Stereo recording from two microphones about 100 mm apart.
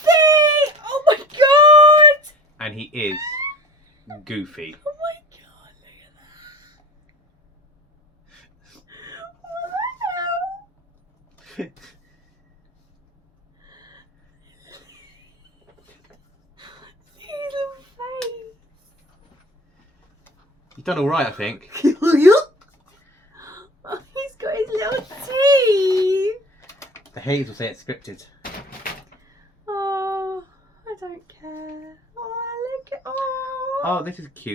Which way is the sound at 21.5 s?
30° right (ahead or behind).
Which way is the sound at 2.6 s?
5° left (ahead or behind).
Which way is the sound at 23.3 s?
35° right (ahead or behind).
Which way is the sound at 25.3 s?
40° right (ahead or behind).